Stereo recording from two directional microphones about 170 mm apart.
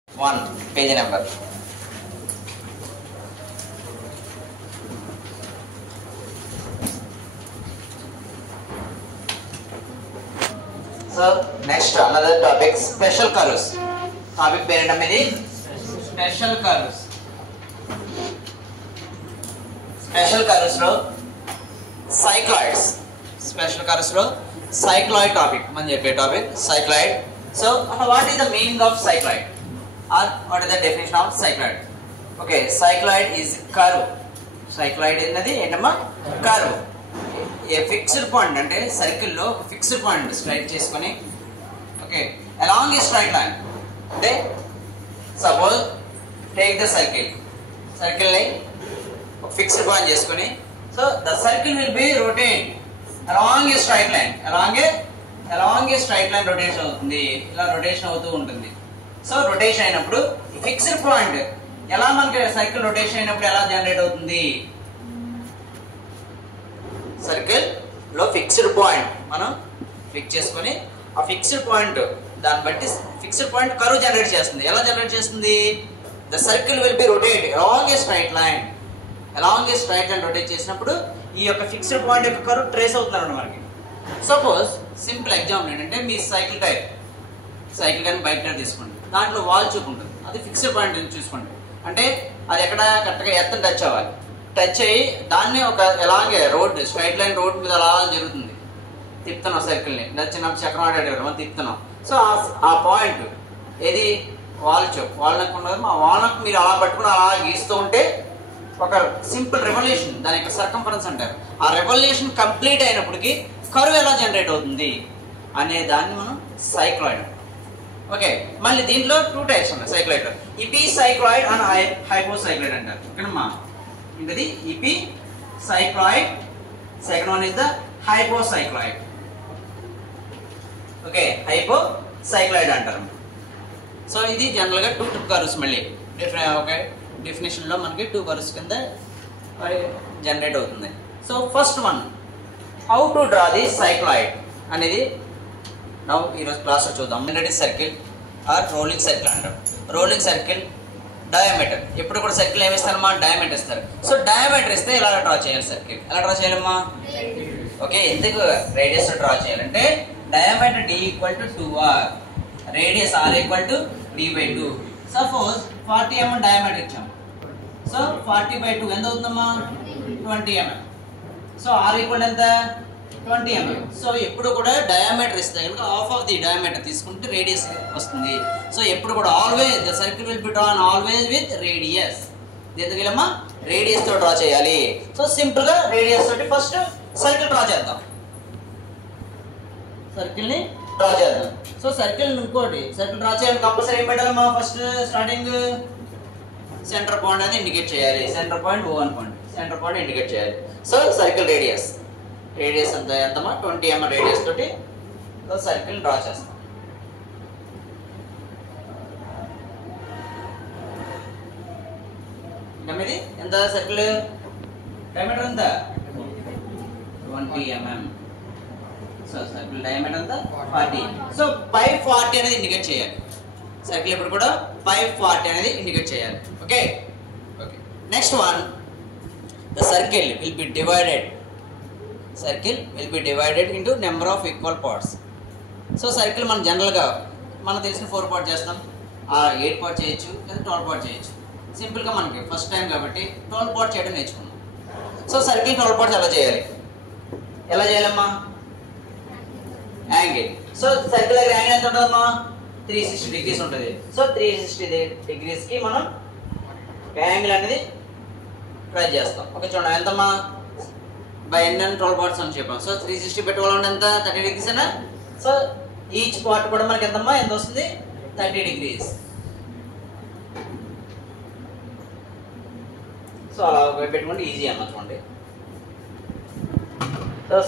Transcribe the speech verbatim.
one page number. So next another topic, special curves. Topic parent name special curves. Special curves lo cycloids. Special curves lo cycloid topic. Man cheppe topic cycloid. So what is the meaning of cycloid? Or what is the definition of cycloid? Okay, cycloid is curve. Cycloid is nadi entama curve. A fixed point ante circle lo fixed point straight cheskoni. Okay, along a straight line. Ante suppose take the circle. Circle line fixed point cheskoni. So the circle will be rotating along a straight line. Along a along a straight line rotation avutundi. Ila rotation avutu untundi. So rotation అయినప్పుడు fixed point ఎలా మనకి circle rotation అయినప్పుడు ఎలా generate అవుతుంది? Circle లో fixed point మనం fix చేసుకొని ఆ ఫిక్స్డ్ పాయింట్ దాన్ని బట్టి ఫిక్స్డ్ పాయింట్ కర్వ్ జనరేట్ చేస్తుంది. ఎలా జనరేట్ చేస్తుంది? The circle will be rotate along a straight line. Along a straight line rotate చేసినప్పుడు ఈ యొక్క ఫిక్స్డ్ పాయింట్ యొక్క కర్వ్ ట్రేస్ అవుతుంది మనకి. సపోజ్ సింపుల్ ఎగ్జాంపుల్ ఏంటంటే మీ సైకిల్ టైర్ సైకిల్ కానీ బైక్ టైర్ తీసుకోండి. దాంట్లో వాల్ చూపు ఉంటుంది. అది ఫిక్స్డ్ పాయింట్ చూసుకోండి. అంటే అది ఎక్కడ కరెక్ట్గా ఎత్త టచ్ అవ్వాలి. టచ్ అయ్యి దాన్ని ఒక ఎలాగే రోడ్ స్ట్రైట్ లైన్ రోడ్ మీద అలా జరుగుతుంది. తిప్పుతున్నాం సర్కిల్ని చిన్నప్పుడు చక్రం ఆడాడు మనం తిప్పుతున్నాం. సో ఆ పాయింట్ ఏది వాల్ చూపు వాల్నక్ ఉండదు. ఆ వాల్నక్ మీరు అలా పట్టుకుని అలా గీస్తూ ఉంటే ఒక సింపుల్ రెవల్యూషన్ దాని యొక్క సర్కంఫరెన్స్ అంటారు. ఆ రెవల్యూషన్ కంప్లీట్ అయినప్పటికీ కర్వ్ ఎలా జనరేట్ అవుతుంది అనే దాన్ని మనం సైక్లాయిడ్. ఓకే, మళ్ళీ దీంట్లో టూ టైప్స్ ఉన్నాయి సైక్లాయిడ్. ఇపి సైక్లాయిడ్ అండ్ హైపోసైక్లాయిడ్ అంటారు. ఓకేనమ్మా, ఇది ఇపి cycloid, second one is the హైపోసైక్లాయిడ్. Okay, హైపోసైక్లాయిడ్ అంటారు. సో ఇది జనరల్గా టూ టూ కర్వ్స్ మళ్ళీ డిఫరె ఓకే డెఫినేషన్లో మనకి టూ కర్వ్స్ కింద జనరేట్ అవుతుంది. So first one how to draw the cycloid అనేది నౌ ఈరోజు క్లాస్లో చూద్దాం. Generative circle are rolling circle అంటారు. రోలింగ్ సర్కిల్ డయామీటర్ ఎప్పుడు కూడా సర్కిల్ ఏమి ఇస్తారమ్మా? డయామీటర్ ఇస్తారు. సో డయామీటర్ ఇస్తే ఎలా డ్రా చేయాలి సర్కిల్? ఎలా డ్రా చేయాలమ్మా? ఓకే, ఎందుకు రేడియస్ డ్రా చేయాలంటే diameter D equal to two are, radius are equal to D by two. Suppose forty MM diameter ఇచ్చాం. సో ఫార్టీ బై టూ ఎంత అవుతుందమ్మా? Twenty MM. So are equal ఎంత? Twenty MM. So ఎప్పుడు కూడా diameter ఇస్తే కనుక half of the diameter తీసుకుంటే radius వస్తుంది. సో ఎప్పుడు కూడా always the circle will be drawn always with radius. ఎందుకమ్మా? రేడియస్ తో డ్రా చేయాలి. సో సింపుల్ గా రేడియస్ తోటి ఫస్ట్ సర్కిల్ డ్రా చేద్దాం. సర్కిల్ ని డ్రా చేద్దాం. సో సర్కిల్ ఇంకోటి సర్కిల్ డ్రా చేయాలి కంపల్సరీ ఏం పెట్టాలమ్మా? ఫస్ట్ స్టార్టింగ్ సెంటర్ పాయింట్ అనేది ఇండికేట్ చేయాలి. సెంటర్ పాయింట్ ఓ one point centre point indicate చేయాలి. సో సర్కిల్ రేడియస్ రేడియస్ అంత ఎంతమా? ట్వంటీ ఎంఎం రేడియస్ తోటి సర్కిల్ డ్రా చేస్తాం. ఇంకా మీది ఎంత సర్కిల్ డయామీటర్ ఎంత? Twenty MM. So circle diameter ఎంత? ఫార్టీ. సో ఫైవ్ ఫార్టీ అనేది ఇండికేట్ చేయాలి. సర్కిల్ ఇప్పుడు కూడా ఫైవ్ ఫార్టీ అనేది ఇండికేట్ చేయాలి. Okay okay next one the circle will be divided circle will be divided into number of equal parts. So circle మనం జనరల్గా మనం తెలిసిన ఫోర్ పార్ట్ చేస్తాం. ఎయిట్ పార్ట్ చేయొచ్చు లేదా ట్వెల్వ్ పార్ట్ చేయొచ్చు. సింపుల్గా మనకి ఫస్ట్ టైం కాబట్టి ట్వెల్వ్ పార్ట్ చేయడం నేర్చుకున్నాం. సో సర్కిల్ ట్వెల్వ్ పార్ట్స్ ఎలా చేయాలి? ఎలా చేయాలమ్మా? యాంగిల్. సో సర్కిల్ దగ్గర యాంగిల్ ఎంత ఉంటుందమ్మా? త్రీ సిక్స్టీ డిగ్రీస్ ఉంటుంది. సో త్రీ సిక్స్టీ డిగ్రీస్కి మనం యాంగిల్ అనేది ట్రై చేస్తాం. ఓకే చూడండి ఎంతమ్మా? By N and twelve parts అని చెప్పాం. సో త్రీ సిక్స్టీ పెట్టుకోవాలంటే ఎంత? థర్టీ డిగ్రీస్ అయినా. సో ఈచ్ పార్ట్ కూడా మనకి ఎంతమ్మా? ఎంత వస్తుంది? Thirty degrees. సో అలా పెట్టుకుంటే ఈజీ అమ్మ చూడండి. సో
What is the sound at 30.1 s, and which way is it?
Speech, 15° left (ahead or behind).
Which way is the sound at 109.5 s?
10° left (ahead or behind).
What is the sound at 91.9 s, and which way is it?
A woman's voice, 10° left (ahead or behind).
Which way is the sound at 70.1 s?
10° left (ahead or behind).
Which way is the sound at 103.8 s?
10° left (ahead or behind).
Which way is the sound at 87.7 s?
10° left (ahead or behind).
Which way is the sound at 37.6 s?
20° left (ahead or behind).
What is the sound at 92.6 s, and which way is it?
A woman's voice, 10° left (ahead or behind).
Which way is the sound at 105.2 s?
10° left (ahead or behind).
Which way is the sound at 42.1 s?
15° left (ahead or behind).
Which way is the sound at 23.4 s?
5° left (ahead or behind).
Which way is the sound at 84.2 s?
10° left (ahead or behind).